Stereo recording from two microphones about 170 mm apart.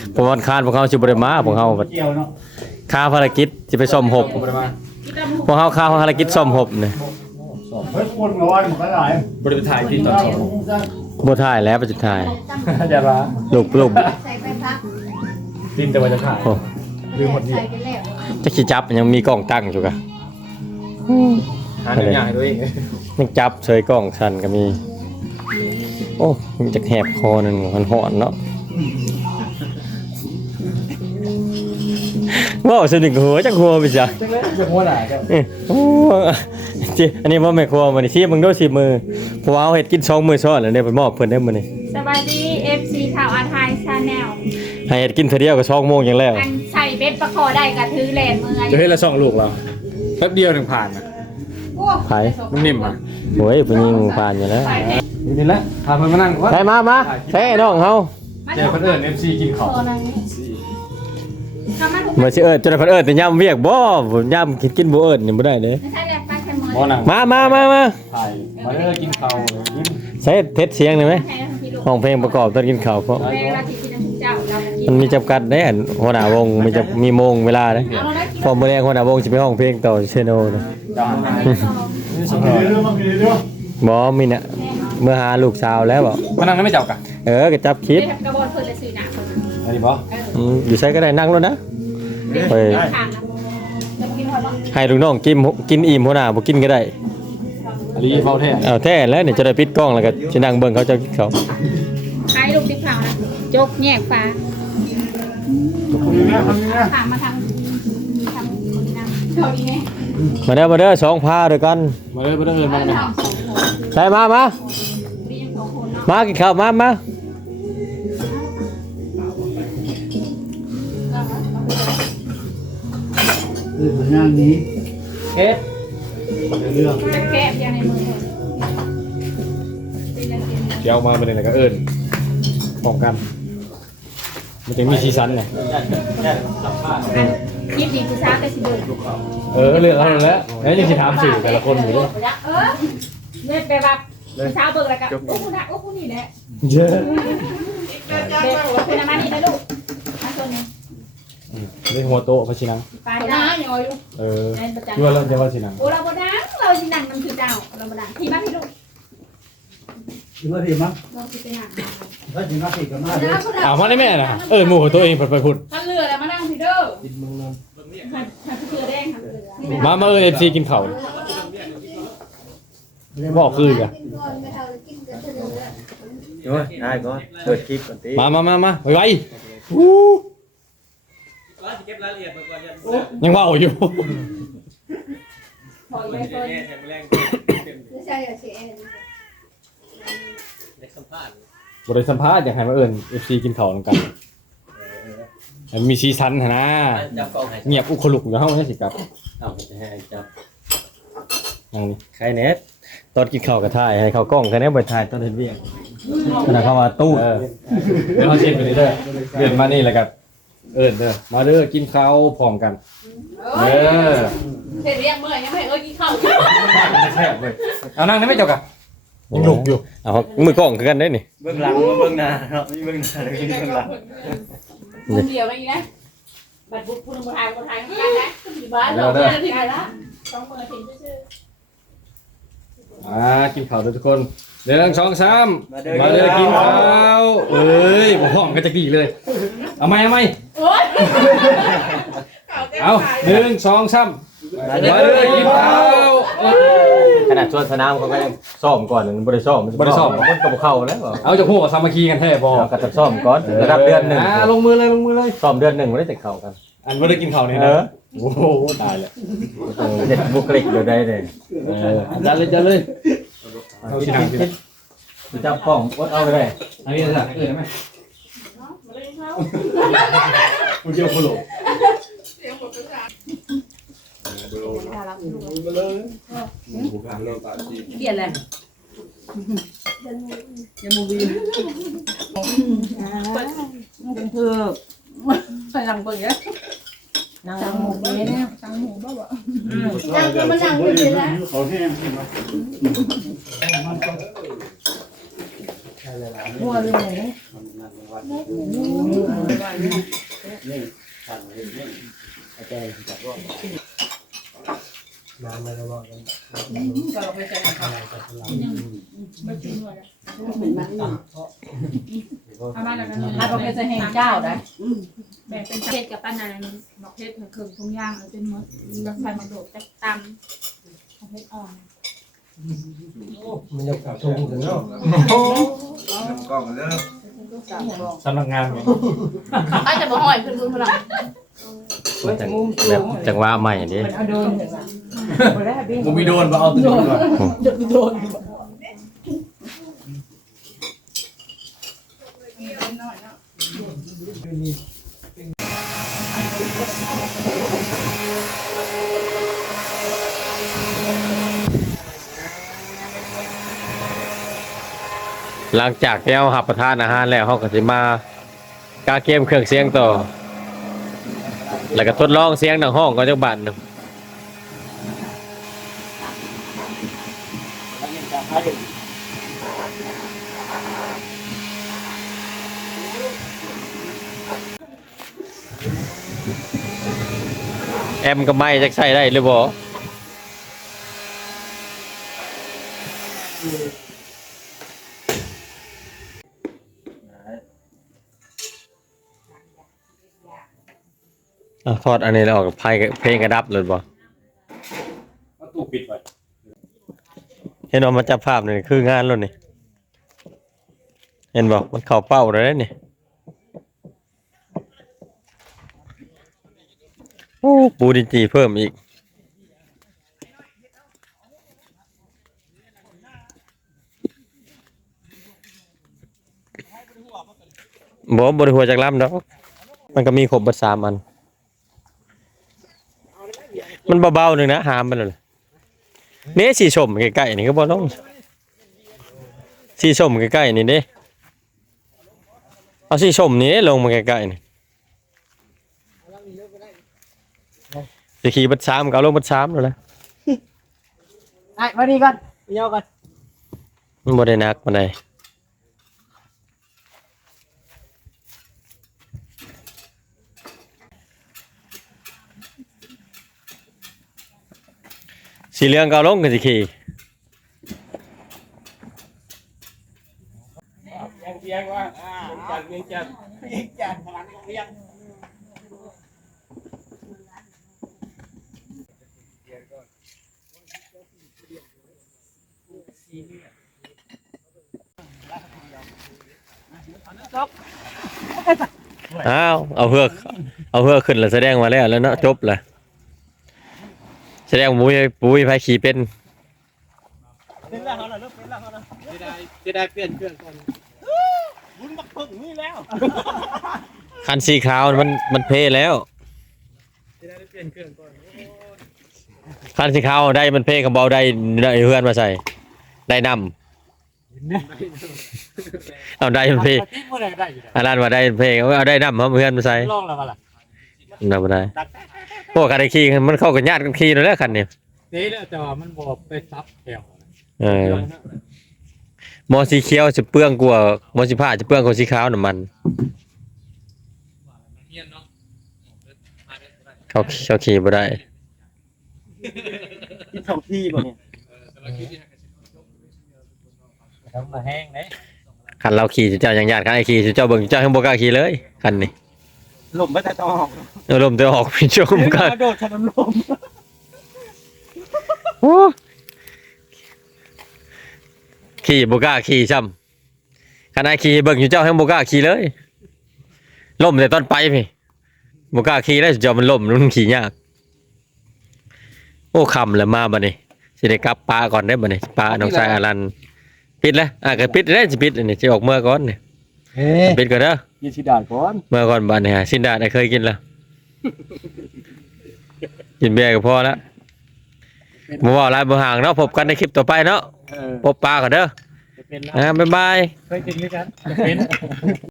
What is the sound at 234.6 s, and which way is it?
Speech, 80° left.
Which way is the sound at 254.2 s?
30° left (ahead or behind).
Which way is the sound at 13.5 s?
5° right (ahead or behind).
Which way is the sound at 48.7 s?
55° left (ahead or behind).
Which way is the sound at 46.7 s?
Centre (ahead or behind).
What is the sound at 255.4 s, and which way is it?
A man's voice, 10° right (ahead or behind).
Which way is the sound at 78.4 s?
20° right (ahead or behind).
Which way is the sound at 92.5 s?
5° right (ahead or behind).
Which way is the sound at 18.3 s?
5° right (ahead or behind).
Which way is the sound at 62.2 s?
20° left (ahead or behind).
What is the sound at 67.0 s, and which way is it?
Speech, 10° left (ahead or behind).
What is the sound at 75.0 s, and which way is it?
Speech, 5° right (ahead or behind).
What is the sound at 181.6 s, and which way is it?
Speech, 65° right (ahead or behind).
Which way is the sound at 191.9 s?
40° left (ahead or behind).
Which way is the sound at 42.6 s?
Centre (ahead or behind).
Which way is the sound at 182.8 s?
40° left (ahead or behind).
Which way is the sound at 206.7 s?
20° left (ahead or behind).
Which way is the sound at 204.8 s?
20° left (ahead or behind).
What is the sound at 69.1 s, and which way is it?
A woman's voice, centre (ahead or behind).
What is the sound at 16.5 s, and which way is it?
Speech, centre (ahead or behind).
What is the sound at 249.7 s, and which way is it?
Speech, 30° left (ahead or behind).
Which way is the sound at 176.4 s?
10° left (ahead or behind).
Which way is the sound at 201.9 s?
55° right (ahead or behind).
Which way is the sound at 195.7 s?
40° left (ahead or behind).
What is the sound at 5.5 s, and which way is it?
Speech, centre (ahead or behind).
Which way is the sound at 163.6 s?
40° left (ahead or behind).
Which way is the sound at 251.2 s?
30° left (ahead or behind).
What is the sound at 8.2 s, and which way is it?
Speech, 10° left (ahead or behind).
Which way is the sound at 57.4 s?
30° right (ahead or behind).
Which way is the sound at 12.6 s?
10° left (ahead or behind).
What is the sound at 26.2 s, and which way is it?
Speech, centre (ahead or behind).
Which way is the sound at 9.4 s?
60° left (ahead or behind).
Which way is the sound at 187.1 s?
40° left (ahead or behind).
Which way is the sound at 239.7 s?
45° left (ahead or behind).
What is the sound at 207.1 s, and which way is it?
Speech, 40° left (ahead or behind).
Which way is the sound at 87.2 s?
15° right (ahead or behind).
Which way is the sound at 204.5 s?
Centre (ahead or behind).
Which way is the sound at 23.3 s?
Centre (ahead or behind).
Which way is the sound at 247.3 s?
10° right (ahead or behind).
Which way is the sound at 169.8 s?
40° left (ahead or behind).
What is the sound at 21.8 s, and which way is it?
Speech, 15° left (ahead or behind).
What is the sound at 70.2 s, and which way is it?
Speech, 5° left (ahead or behind).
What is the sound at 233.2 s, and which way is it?
Speech, 45° left (ahead or behind).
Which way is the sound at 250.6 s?
10° right (ahead or behind).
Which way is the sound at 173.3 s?
40° left (ahead or behind).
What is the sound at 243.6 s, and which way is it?
Speech, 45° left (ahead or behind).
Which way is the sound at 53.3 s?
25° left (ahead or behind).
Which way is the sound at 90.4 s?
10° right (ahead or behind).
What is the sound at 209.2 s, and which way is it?
Speech, centre (ahead or behind).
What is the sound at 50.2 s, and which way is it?
Speech, 25° left (ahead or behind).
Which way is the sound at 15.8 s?
25° left (ahead or behind).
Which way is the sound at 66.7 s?
25° left (ahead or behind).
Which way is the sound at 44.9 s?
Centre (ahead or behind).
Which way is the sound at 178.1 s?
45° left (ahead or behind).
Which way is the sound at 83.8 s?
10° right (ahead or behind).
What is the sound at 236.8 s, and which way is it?
Speech, 90° left.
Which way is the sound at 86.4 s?
10° left (ahead or behind).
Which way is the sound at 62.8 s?
Centre (ahead or behind).